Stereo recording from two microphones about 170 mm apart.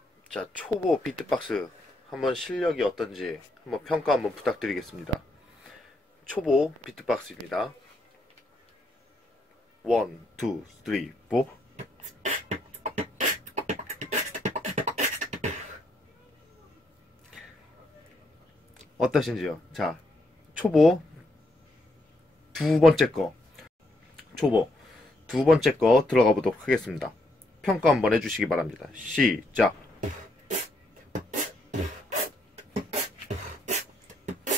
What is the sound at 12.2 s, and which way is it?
Beatboxing, 40° right (ahead or behind).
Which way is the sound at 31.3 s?
45° right (ahead or behind).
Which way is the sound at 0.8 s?
Centre (ahead or behind).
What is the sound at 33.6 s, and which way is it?
Beatboxing, 45° right (ahead or behind).